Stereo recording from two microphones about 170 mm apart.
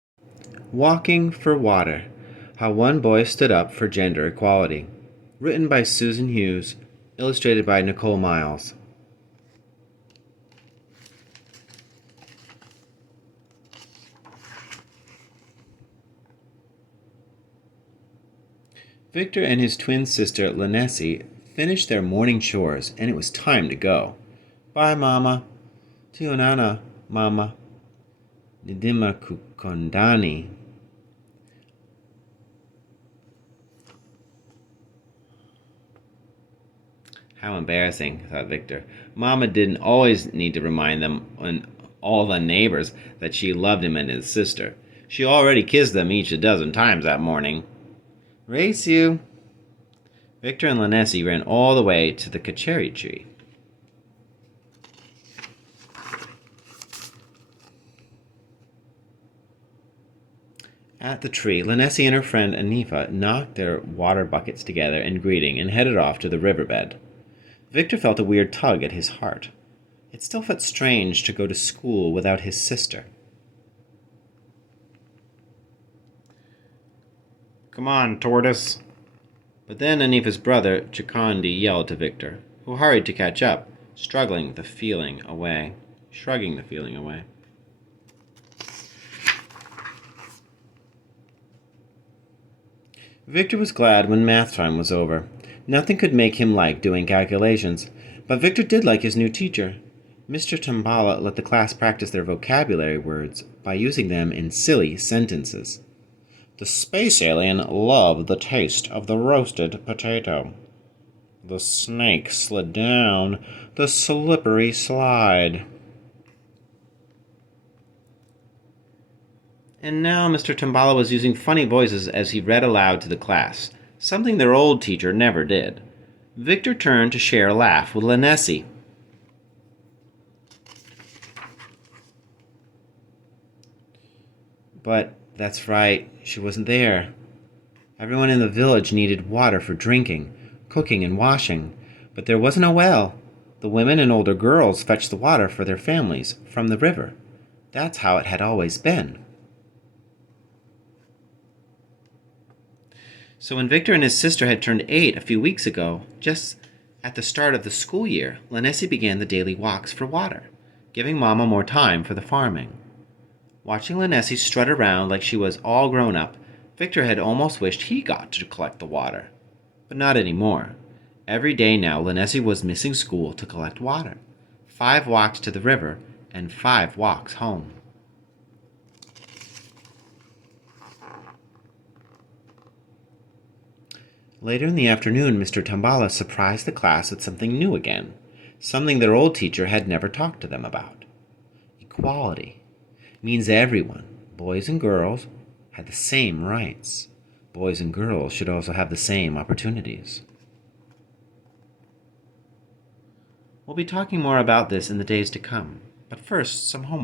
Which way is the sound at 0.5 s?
50° left (ahead or behind).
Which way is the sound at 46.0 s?
45° left (ahead or behind).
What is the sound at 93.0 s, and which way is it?
Speech, 60° left (ahead or behind).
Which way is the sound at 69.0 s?
50° left (ahead or behind).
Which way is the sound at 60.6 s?
55° left (ahead or behind).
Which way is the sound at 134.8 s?
50° left (ahead or behind).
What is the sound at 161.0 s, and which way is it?
Speech, 45° left (ahead or behind).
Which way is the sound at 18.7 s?
55° left (ahead or behind).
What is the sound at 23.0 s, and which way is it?
A man's voice, 60° left (ahead or behind).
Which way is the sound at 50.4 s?
45° left (ahead or behind).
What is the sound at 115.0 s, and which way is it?
Speech, 55° left (ahead or behind).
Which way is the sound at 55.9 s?
15° left (ahead or behind).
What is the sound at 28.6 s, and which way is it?
Speech, 55° left (ahead or behind).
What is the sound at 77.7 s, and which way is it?
Speech, 40° left (ahead or behind).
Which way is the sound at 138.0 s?
60° left (ahead or behind).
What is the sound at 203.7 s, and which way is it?
Speech, 40° left (ahead or behind).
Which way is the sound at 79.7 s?
40° left (ahead or behind).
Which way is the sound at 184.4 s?
55° left (ahead or behind).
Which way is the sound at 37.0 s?
40° left (ahead or behind).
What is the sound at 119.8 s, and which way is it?
Speech, 45° left (ahead or behind).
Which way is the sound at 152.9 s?
40° left (ahead or behind).